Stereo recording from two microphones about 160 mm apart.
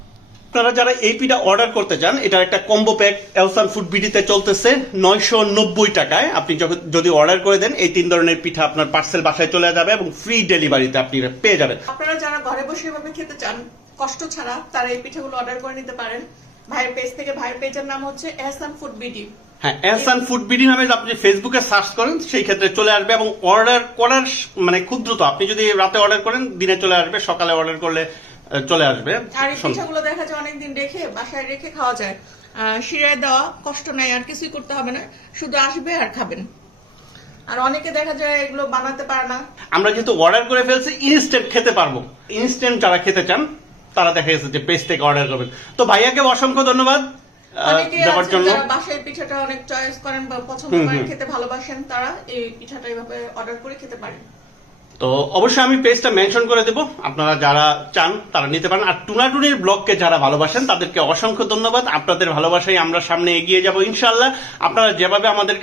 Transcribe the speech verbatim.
আপনারা যারা এই পিঠা অর্ডার করতে চান, এটা একটা কম্বো প্যাক এলসান ফুড বিডিতে চলতেছে নয়শো নব্বই টাকায়। আপনি যদি অর্ডার করে দেন এই তিন ধরনের পিঠা আপনার পার্সেল বাসায় চলে যাবে এবং ফ্রি ডেলিভারিতে আপনি পেয়ে যাবেন। আপনারা যারা ঘরে বসে এভাবে খেতে চান কষ্ট ছাড়া, তারা এই পিঠাগুলো অর্ডার করে নিতে পারেন ভাইয়ের পেজ থেকে। ভাইয়ের পেজের নাম হচ্ছে এহসান ফুড বিডি। হ্যাঁ, এহসান ফুড বিডি নামে আপনি ফেসবুকে সার্চ করেন, সেই ক্ষেত্রে চলে আসবে এবং অর্ডার করার মানে খুব দ্রুত। আপনি যদি রাতে অর্ডার করেন দিনে চলে আসবে, সকালে অর্ডার করলে চলে আসবে। আর এই পিঠাগুলো দেখা যায় অনেকদিন রেখে বাসায় রেখে খাওয়া যায়, শিরায় দেওয়া কষ্ট নাই, আর কিছুই করতে হবে না, শুধু আসবে আর খাবেন। আর অনেকে দেখা যায় এগুলো বানাতে পারে না। আমরা যেহেতু অর্ডার করে ফেলছি ইনস্ট্যান্ট খেতে পারবো। ইনস্ট্যান্ট যারা খেতে চান তারা দেখা গেছে যে পেজ থেকে অর্ডার করবেন। তো ভাইয়াকে অসংখ্য ধন্যবাদ দেওয়ার জন্য। বাসায় পিঠাটা অনেক চয়েস করেন বা পছন্দ করেন, খেতে ভালোবাসেন, তারা এই পিঠাটা এইভাবে অর্ডার করে খেতে পারেন। তো অবশ্যই আমি পেজটা মেনশন করে দেবো, আপনারা যারা চান তারা নিতে পারেন। আর টুনাটুনির ব্লগকে যারা ভালোবাসেন তাদেরকে অসংখ্য ধন্যবাদ। আপনাদের ভালোবাসায় আমরা সামনে এগিয়ে যাব ইনশাআল্লাহ। আপনারা যেভাবে আমাদেরকে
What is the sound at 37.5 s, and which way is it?
A woman's voice, 25° left (ahead or behind).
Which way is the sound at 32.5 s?
40° left (ahead or behind).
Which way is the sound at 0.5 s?
15° left (ahead or behind).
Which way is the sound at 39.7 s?
10° left (ahead or behind).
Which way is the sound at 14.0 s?
20° left (ahead or behind).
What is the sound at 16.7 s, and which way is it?
Speech, 20° left (ahead or behind).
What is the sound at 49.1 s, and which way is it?
A woman's voice, 20° left (ahead or behind).